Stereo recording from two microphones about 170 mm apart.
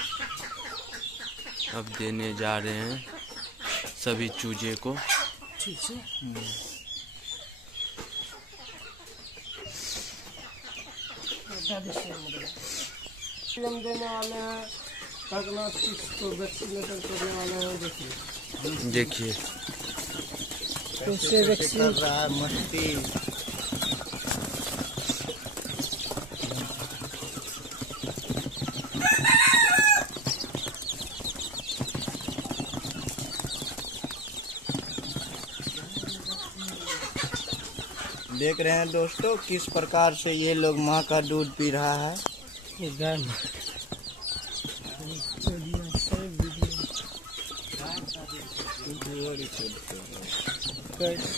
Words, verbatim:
अब देने जा रहे हैं सभी चूजे को। ठीक है। हम देने वाले हैं कड़कनाथ को वैक्सीनेशन करने वाले हैं। देखिए देखिए कैसे वैक्सीन कर रहा है, मस्ती। देख रहे हैं दोस्तों किस प्रकार से ये लोग माँ का दूध पी रहा है।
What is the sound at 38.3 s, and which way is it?
Speech, 50° left (ahead or behind).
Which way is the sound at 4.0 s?
5° right (ahead or behind).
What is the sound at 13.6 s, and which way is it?
Speech, 5° right (ahead or behind).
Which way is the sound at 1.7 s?
5° right (ahead or behind).